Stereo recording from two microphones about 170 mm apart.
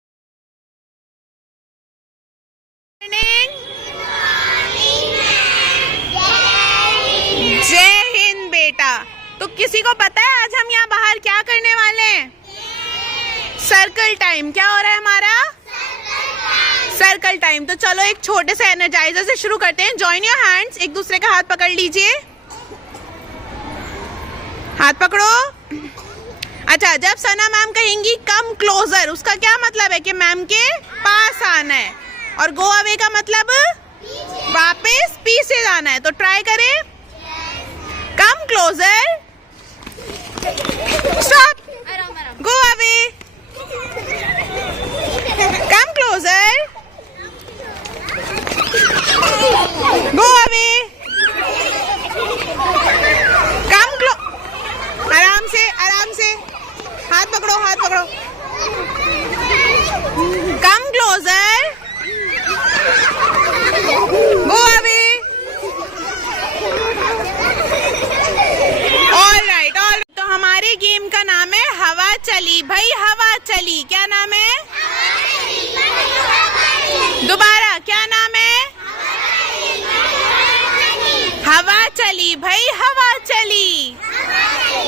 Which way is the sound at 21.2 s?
Centre (ahead or behind).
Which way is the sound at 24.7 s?
Centre (ahead or behind).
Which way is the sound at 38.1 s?
Centre (ahead or behind).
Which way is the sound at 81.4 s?
10° right (ahead or behind).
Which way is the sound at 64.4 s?
5° left (ahead or behind).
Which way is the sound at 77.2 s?
Centre (ahead or behind).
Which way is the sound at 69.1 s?
5° right (ahead or behind).